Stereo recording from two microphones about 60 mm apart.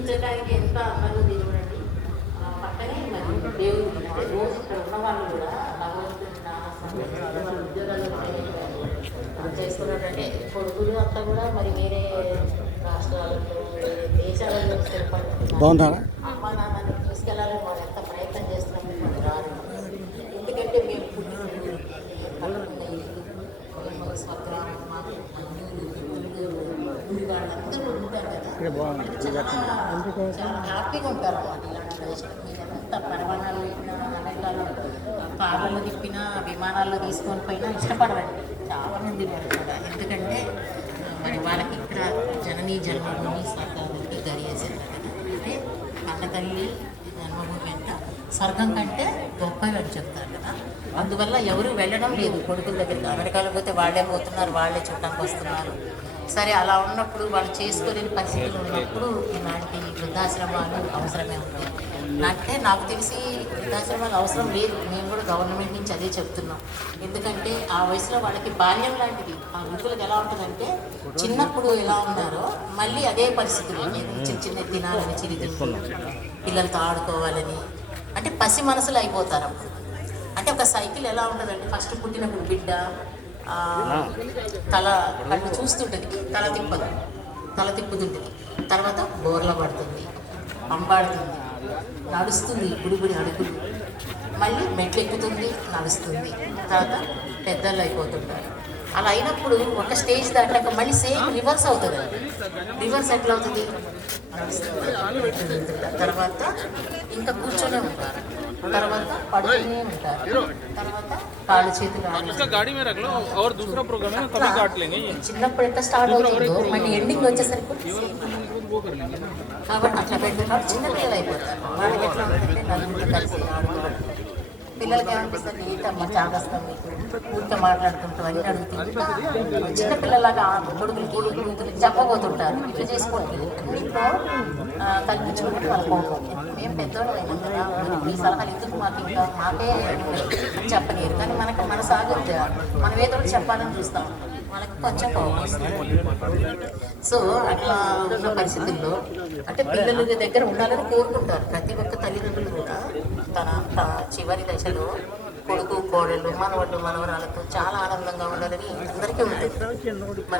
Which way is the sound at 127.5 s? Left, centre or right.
Right.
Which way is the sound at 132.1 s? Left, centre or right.
Right.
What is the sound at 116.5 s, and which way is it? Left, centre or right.
A woman's voice, centre.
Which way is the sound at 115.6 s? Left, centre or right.
Centre.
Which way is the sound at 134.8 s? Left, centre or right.
Right.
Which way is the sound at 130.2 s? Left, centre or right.
Right.